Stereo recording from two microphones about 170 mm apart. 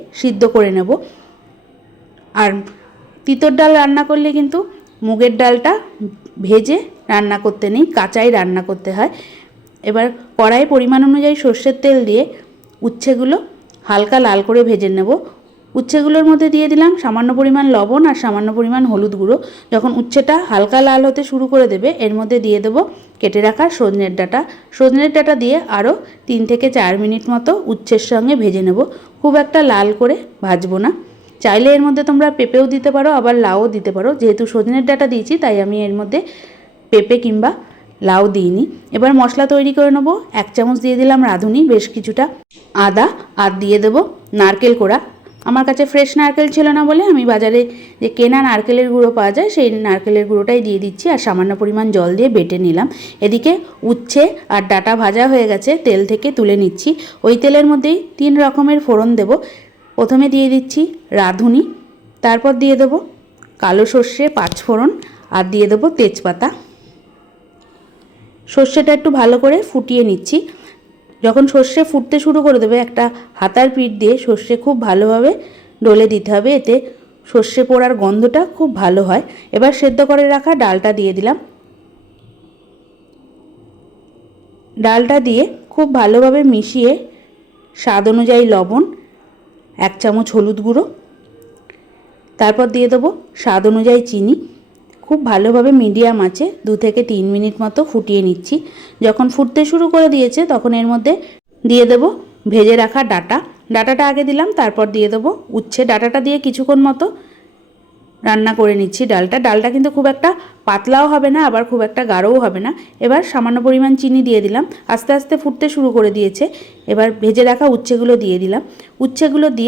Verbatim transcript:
সিদ্ধ করে নেব। আর তিতর ডাল রান্না করলে কিন্তু মুগের ডালটা ভেজে রান্না করতে নেই, কাঁচাই রান্না করতে হয়। এবার কড়াই পরিমাণ অনুযায়ী সর্ষের তেল দিয়ে উচ্ছেগুলো হালকা লাল করে ভেজে নেব। উচ্ছেগুলোর মধ্যে দিয়ে দিলাম সামান্য পরিমাণ লবণ আর সামান্য পরিমাণ হলুদ গুঁড়ো। যখন উচ্ছেটা হালকা লাল হতে শুরু করে দেবে এর মধ্যে দিয়ে দেব কেটে রাখা সজনের ডাঁটা। সজনের ডাঁটা দিয়ে আরও তিন থেকে চার মিনিট মতো উচ্ছের সঙ্গে ভেজে নেব, খুব একটা লাল করে ভাজবো না। চাইলে এর মধ্যে তোমরা পেঁপেও দিতে পারো, আবার লাউও দিতে পারো। যেহেতু সজনের ডাঁটা দিয়েছি তাই আমি এর মধ্যে পেঁপে কিংবা লাউ দিইনি। এবার মশলা তৈরি করে নেব। এক চামচ দিয়ে দিলাম রাঁধুনি, বেশ কিছুটা আদা, আর দিয়ে দেব নারকেল কোড়া। আমার কাছে ফ্রেশ নারকেল ছিল না বলে আমি বাজারে যে কেনা নারকেলের গুঁড়ো পাওয়া যায় সেই নারকেলের গুঁড়োটাই দিয়ে দিচ্ছি, আর সামান্য পরিমাণ জল দিয়ে বেটে নিলাম। এদিকে উচ্ছে আর ডাঁটা ভাজা হয়ে গেছে, তেল থেকে তুলে নিচ্ছি। ওই তেলের মধ্যেই তিন রকমের ফোড়ন দেব। প্রথমে দিয়ে দিচ্ছি রাঁধুনি, তারপর দিয়ে দেব কালো সর্ষে পাঁচ ফোড়ন, আর দিয়ে দেব তেজপাতা। সর্ষেটা একটু ভালো করে ফুটিয়ে নিচ্ছি। যখন সর্ষে ফুটতে শুরু করে দেবে একটা হাতার পিঠ দিয়ে সর্ষে খুব ভালোভাবে ডলে দিতে হবে, এতে সর্ষে পোড়ার গন্ধটা খুব ভালো হয়। এবার সেদ্ধ করে রাখা ডালটা দিয়ে দিলাম। ডালটা দিয়ে খুব ভালোভাবে মিশিয়ে স্বাদ অনুযায়ী লবণ, এক চামচ হলুদ গুঁড়ো, তারপর দিয়ে দেবো স্বাদ অনুযায়ী চিনি। খুব ভালোভাবে মিডিয়াম আঁচে দু থেকে তিন মিনিট মতো ফুটিয়ে নিচ্ছি। যখন ফুটতে শুরু করে দিয়েছে তখন এর মধ্যে দিয়ে দেব ভেজে রাখা ডাঁটা। ডাঁটাটা আগে দিলাম, তারপর দিয়ে দেবো উচ্ছে। ডাঁটাটা দিয়ে কিছুক্ষণ মতো রান্না করে নিচ্ছি ডালটা। ডালটা কিন্তু খুব একটা পাতলাও হবে না, আবার খুব একটা গাঢ়ও হবে না। এবার সামান্য পরিমাণ চিনি দিয়ে দিলাম। আস্তে আস্তে ফুটতে শুরু করে দিয়েছে। এবার ভেজে রাখা উচ্ছেগুলো দিয়ে দিলাম। উচ্ছেগুলো দিয়ে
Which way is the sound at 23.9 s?
20° right (ahead or behind).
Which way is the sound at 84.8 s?
25° right (ahead or behind).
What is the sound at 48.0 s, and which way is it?
A woman's voice, 20° right (ahead or behind).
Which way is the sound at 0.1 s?
25° right (ahead or behind).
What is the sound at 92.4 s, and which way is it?
A woman's voice, 25° right (ahead or behind).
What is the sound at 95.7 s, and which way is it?
A woman's voice, 20° right (ahead or behind).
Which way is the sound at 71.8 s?
25° right (ahead or behind).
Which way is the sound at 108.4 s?
15° right (ahead or behind).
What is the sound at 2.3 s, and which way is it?
A woman's voice, 15° right (ahead or behind).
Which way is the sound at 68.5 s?
20° right (ahead or behind).